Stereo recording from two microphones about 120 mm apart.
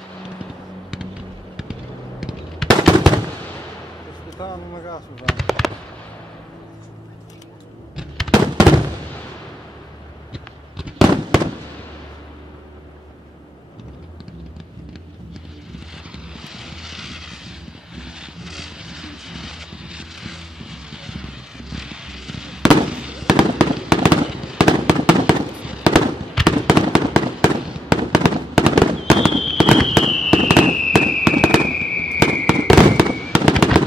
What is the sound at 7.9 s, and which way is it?
Fireworks, centre (ahead or behind).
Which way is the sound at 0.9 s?
5° right (ahead or behind).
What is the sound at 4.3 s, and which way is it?
Speech, 35° left (ahead or behind).